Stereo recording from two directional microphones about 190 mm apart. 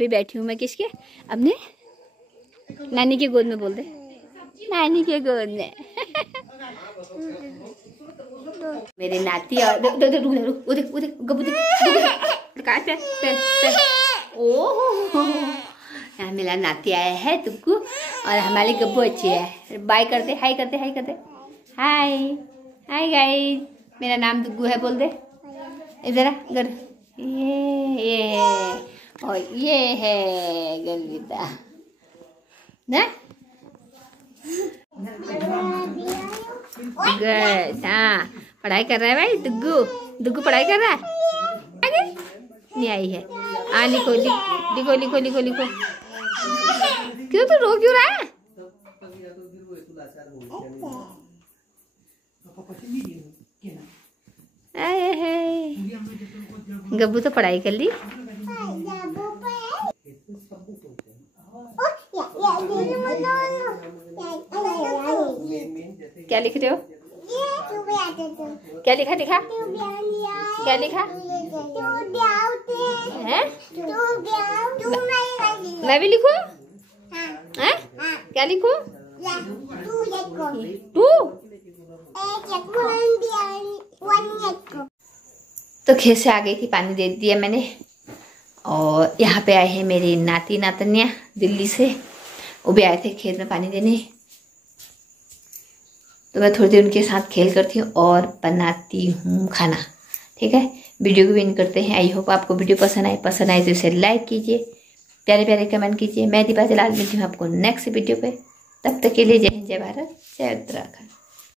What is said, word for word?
भी बैठी हूँ मैं किसके, अपने नानी के गोद में। बोल दे, नानी के गोद में। मेरे नाती और दो दो रुक रुक उधर उधर गबू दे कहाँ पे पे पे ओह यहाँ मेरा नाती आया है तुमको, और हमारे गब्बू अच्छी है। बाय करते, हाय करते, हाय करते, हाय हाय गाइस, मेरा नाम दुग्गू है। बोल दे इधर अगर ये ये और ये है गर्विता ना गुड। हाँ पढ़ाई कर रहा है भाई दुग्गू, दुग्गू पढ़ाई कर रहा है। आगे नहीं आई है। हाँ लिखो लिखो लिखो लिखो लिखो। क्यों तू रो क्यों रहा है? गब्बू तो पढ़ाई कर ली। क्या लिख रहे हो? क्या लिखा लिखा क्या लिखा है? मैं भी लिखूं? हैं? क्या लिखूं? टू। तो खेत से आ गई थी, पानी दे दिया मैंने। और यहाँ पे आए हैं मेरे नाती नातनिया दिल्ली से, वो भी आए थे खेत में पानी देने। तो मैं थोड़ी देर उनके साथ खेल करती हूँ और बनाती हूँ खाना। ठीक है, वीडियो को भी इन करते हैं। आई होप आपको वीडियो पसंद आए। पसंद आए तो इसे लाइक कीजिए, प्यारे प्यारे कमेंट कीजिए। मैं दीपा जलाल मिलती हूँ आपको नेक्स्ट वीडियो पे। तब तक के लिए जय हिंद, जय भारत, जय उत्तराखंड।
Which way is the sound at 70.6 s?
5° left (ahead or behind).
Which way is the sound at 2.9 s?
Centre (ahead or behind).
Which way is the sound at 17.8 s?
30° left (ahead or behind).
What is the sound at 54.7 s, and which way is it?
A child's voice, 5° right (ahead or behind).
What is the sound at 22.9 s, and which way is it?
A woman's voice, 10° left (ahead or behind).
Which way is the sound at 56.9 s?
5° right (ahead or behind).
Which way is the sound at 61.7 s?
10° left (ahead or behind).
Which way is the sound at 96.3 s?
Centre (ahead or behind).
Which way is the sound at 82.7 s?
10° right (ahead or behind).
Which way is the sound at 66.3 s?
10° right (ahead or behind).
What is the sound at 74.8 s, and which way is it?
A woman's voice, 5° left (ahead or behind).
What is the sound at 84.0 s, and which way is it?
A child's voice, 15° left (ahead or behind).